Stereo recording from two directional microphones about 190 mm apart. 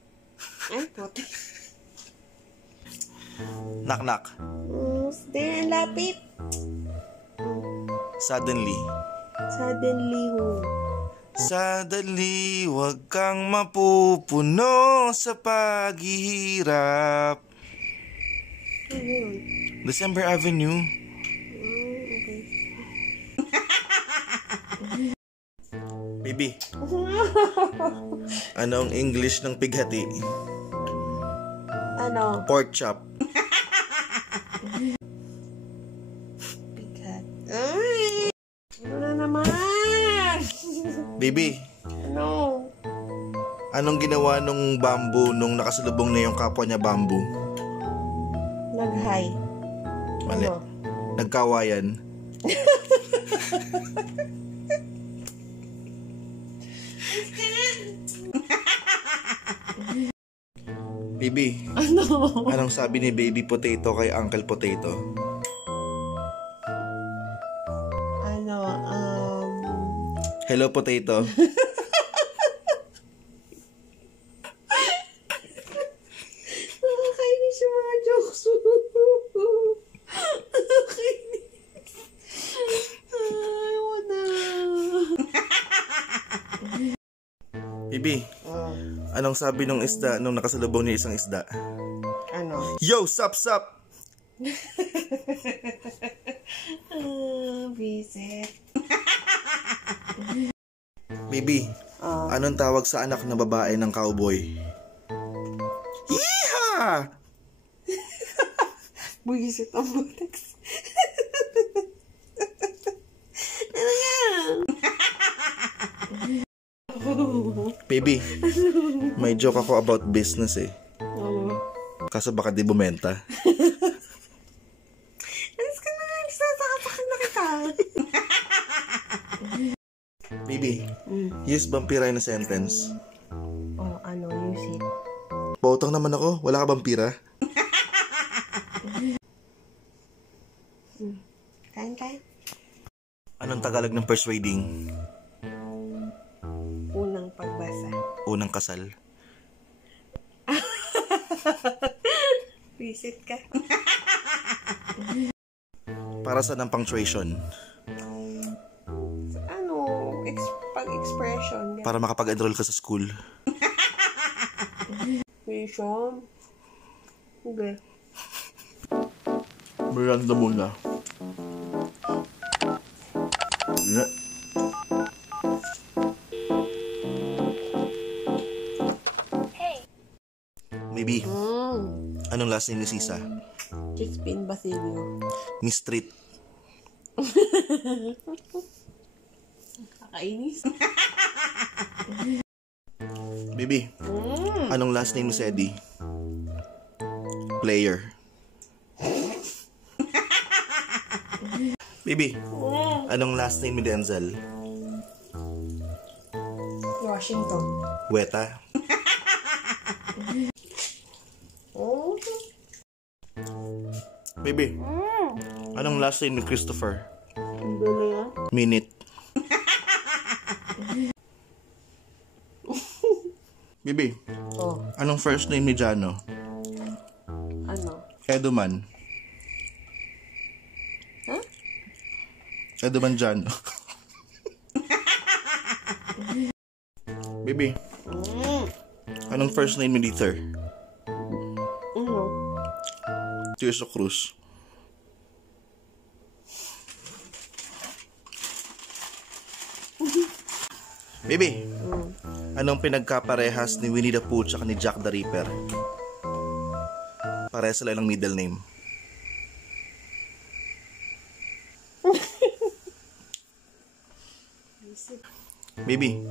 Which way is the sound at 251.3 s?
Centre (ahead or behind).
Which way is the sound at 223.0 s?
35° right (ahead or behind).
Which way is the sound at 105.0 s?
Centre (ahead or behind).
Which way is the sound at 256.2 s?
5° left (ahead or behind).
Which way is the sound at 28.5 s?
Centre (ahead or behind).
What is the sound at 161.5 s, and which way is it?
Speech, centre (ahead or behind).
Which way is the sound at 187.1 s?
10° left (ahead or behind).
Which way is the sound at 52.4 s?
15° right (ahead or behind).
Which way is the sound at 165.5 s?
15° right (ahead or behind).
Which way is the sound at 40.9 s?
5° left (ahead or behind).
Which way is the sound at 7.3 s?
Centre (ahead or behind).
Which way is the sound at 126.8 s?
Centre (ahead or behind).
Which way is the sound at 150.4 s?
15° right (ahead or behind).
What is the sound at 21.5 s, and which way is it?
Cricket, 25° right (ahead or behind).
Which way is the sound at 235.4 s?
20° right (ahead or behind).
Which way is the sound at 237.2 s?
5° right (ahead or behind).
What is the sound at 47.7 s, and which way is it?
Music, centre (ahead or behind).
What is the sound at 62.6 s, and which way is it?
Speech, 10° left (ahead or behind).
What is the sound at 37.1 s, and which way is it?
Babbling, 10° right (ahead or behind).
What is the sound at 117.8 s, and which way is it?
Speech, 5° left (ahead or behind).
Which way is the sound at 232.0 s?
20° left (ahead or behind).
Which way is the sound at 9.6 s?
10° right (ahead or behind).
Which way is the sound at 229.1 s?
20° left (ahead or behind).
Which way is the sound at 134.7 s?
Centre (ahead or behind).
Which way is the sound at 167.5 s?
10° right (ahead or behind).